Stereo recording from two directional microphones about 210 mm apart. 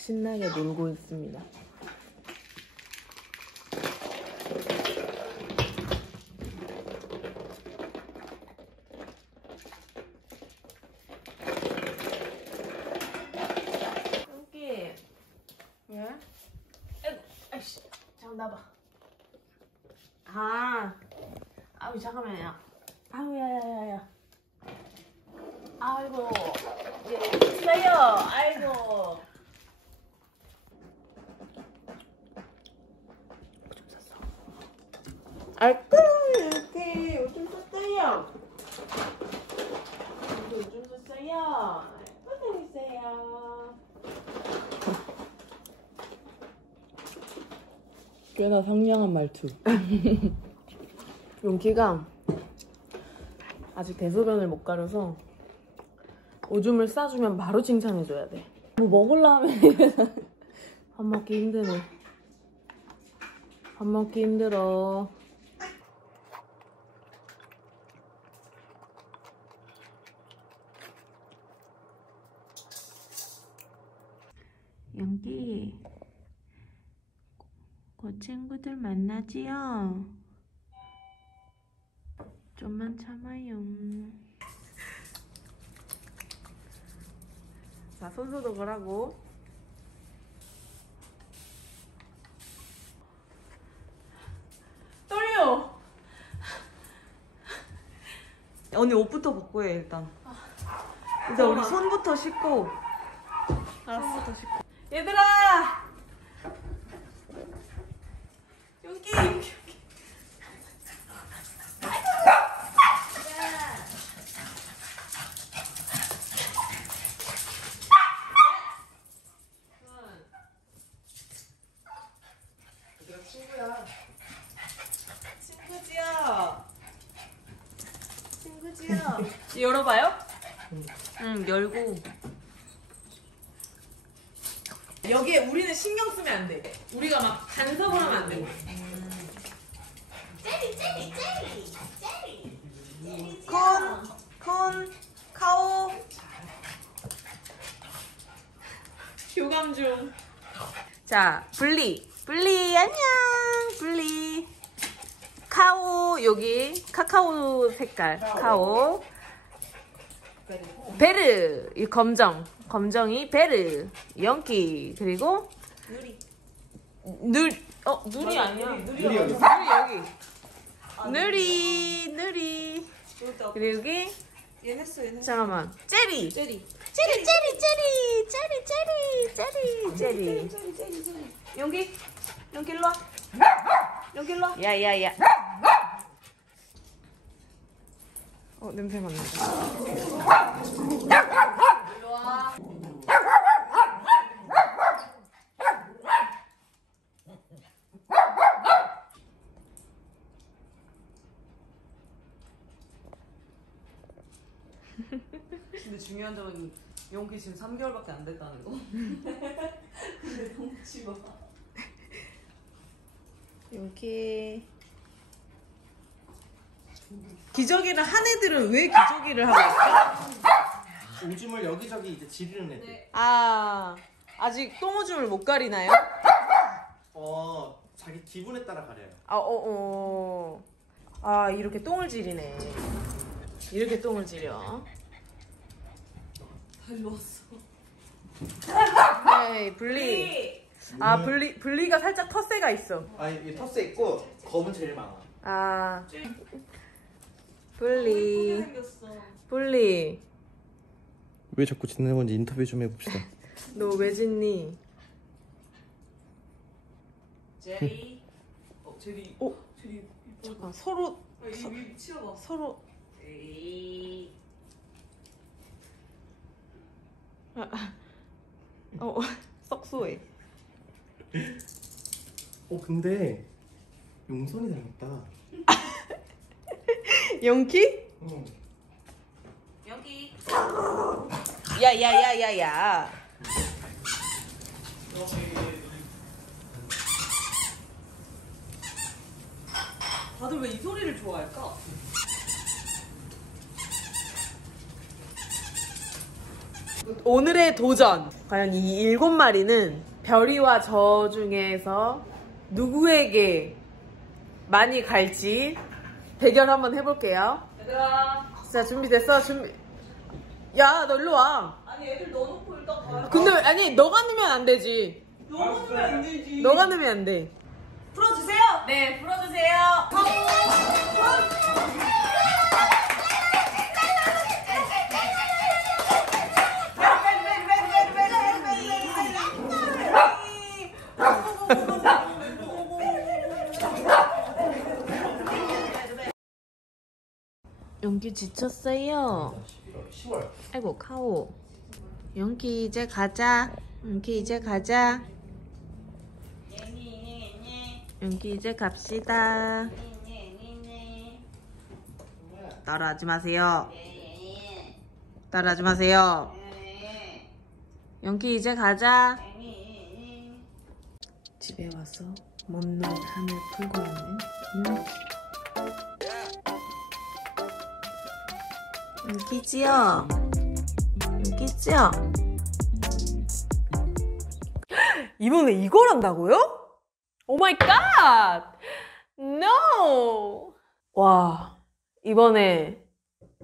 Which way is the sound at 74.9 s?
10° left (ahead or behind).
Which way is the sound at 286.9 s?
Centre (ahead or behind).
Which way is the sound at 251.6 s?
Centre (ahead or behind).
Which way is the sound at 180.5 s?
Centre (ahead or behind).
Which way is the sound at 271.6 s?
Centre (ahead or behind).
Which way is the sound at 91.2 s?
Centre (ahead or behind).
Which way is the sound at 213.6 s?
Centre (ahead or behind).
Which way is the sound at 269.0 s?
5° left (ahead or behind).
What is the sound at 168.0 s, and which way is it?
Speech, centre (ahead or behind).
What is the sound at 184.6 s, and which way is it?
Speech, 10° left (ahead or behind).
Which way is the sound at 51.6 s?
Centre (ahead or behind).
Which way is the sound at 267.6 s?
5° left (ahead or behind).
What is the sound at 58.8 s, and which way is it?
A woman's voice, 60° right (ahead or behind).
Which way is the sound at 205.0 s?
10° left (ahead or behind).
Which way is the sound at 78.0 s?
10° left (ahead or behind).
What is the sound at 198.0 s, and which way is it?
Dog, centre (ahead or behind).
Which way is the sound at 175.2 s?
10° left (ahead or behind).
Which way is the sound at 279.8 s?
Centre (ahead or behind).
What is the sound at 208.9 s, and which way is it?
Speech, 5° left (ahead or behind).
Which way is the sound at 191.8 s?
Centre (ahead or behind).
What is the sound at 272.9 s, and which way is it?
Speech, centre (ahead or behind).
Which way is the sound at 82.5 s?
5° left (ahead or behind).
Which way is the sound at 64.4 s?
Centre (ahead or behind).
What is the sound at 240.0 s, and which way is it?
Speech, 10° left (ahead or behind).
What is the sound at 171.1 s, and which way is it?
Speech, 5° left (ahead or behind).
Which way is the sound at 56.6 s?
5° right (ahead or behind).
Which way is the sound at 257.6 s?
Centre (ahead or behind).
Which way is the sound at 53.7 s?
10° right (ahead or behind).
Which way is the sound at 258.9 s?
Centre (ahead or behind).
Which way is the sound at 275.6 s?
5° left (ahead or behind).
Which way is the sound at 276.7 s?
5° left (ahead or behind).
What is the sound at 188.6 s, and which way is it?
A child's voice, 5° left (ahead or behind).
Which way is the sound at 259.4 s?
5° left (ahead or behind).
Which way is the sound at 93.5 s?
Centre (ahead or behind).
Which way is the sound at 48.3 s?
35° right (ahead or behind).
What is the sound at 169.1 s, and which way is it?
Bow-wow, centre (ahead or behind).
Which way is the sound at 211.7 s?
15° left (ahead or behind).